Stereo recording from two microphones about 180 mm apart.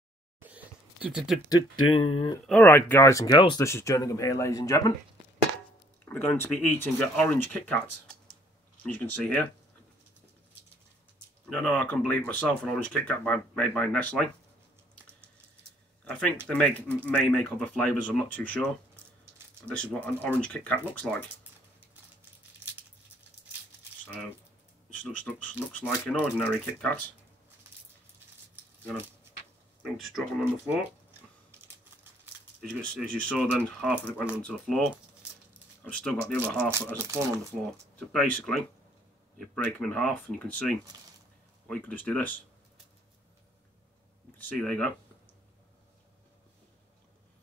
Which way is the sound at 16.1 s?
10° left (ahead or behind).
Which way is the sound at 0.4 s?
10° right (ahead or behind).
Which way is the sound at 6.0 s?
10° left (ahead or behind).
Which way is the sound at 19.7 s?
5° left (ahead or behind).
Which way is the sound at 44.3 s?
5° left (ahead or behind).